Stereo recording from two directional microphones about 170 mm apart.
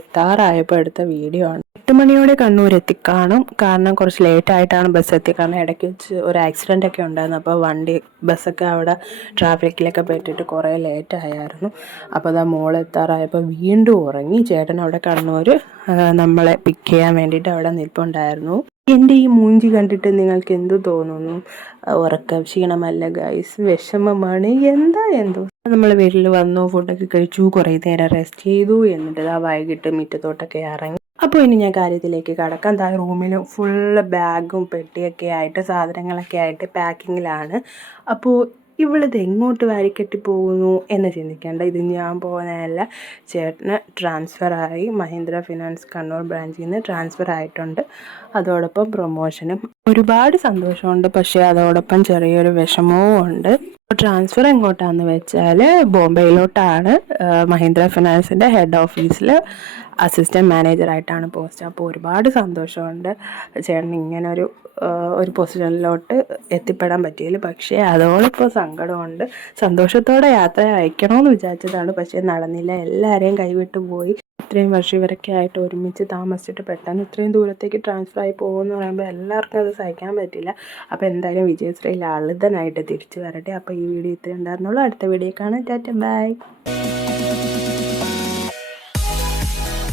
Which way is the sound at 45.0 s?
15° right (ahead or behind).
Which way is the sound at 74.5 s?
50° right (ahead or behind).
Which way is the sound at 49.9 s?
65° right (ahead or behind).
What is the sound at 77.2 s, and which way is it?
Speech, 25° right (ahead or behind).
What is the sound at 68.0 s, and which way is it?
Speech, 65° right (ahead or behind).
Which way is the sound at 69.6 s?
60° right (ahead or behind).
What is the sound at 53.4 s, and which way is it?
Speech, 60° right (ahead or behind).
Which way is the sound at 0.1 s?
35° right (ahead or behind).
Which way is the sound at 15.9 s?
75° right (ahead or behind).